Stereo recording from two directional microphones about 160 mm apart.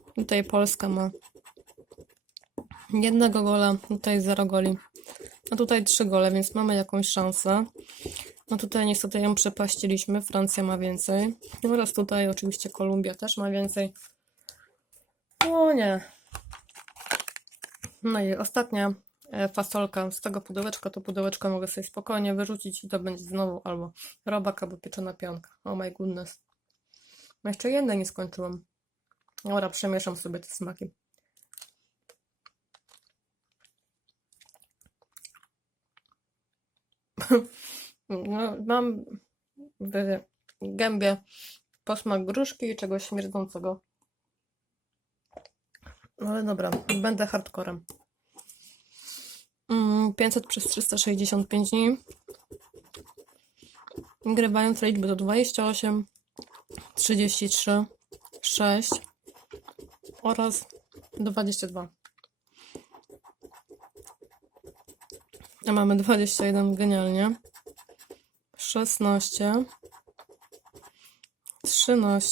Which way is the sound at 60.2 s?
45° right (ahead or behind).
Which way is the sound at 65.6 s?
45° right (ahead or behind).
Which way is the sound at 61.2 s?
25° right (ahead or behind).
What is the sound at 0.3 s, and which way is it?
Speech, 45° right (ahead or behind).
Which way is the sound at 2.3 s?
50° right (ahead or behind).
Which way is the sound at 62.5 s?
45° right (ahead or behind).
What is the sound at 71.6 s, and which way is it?
Speech, 45° right (ahead or behind).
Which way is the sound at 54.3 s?
40° right (ahead or behind).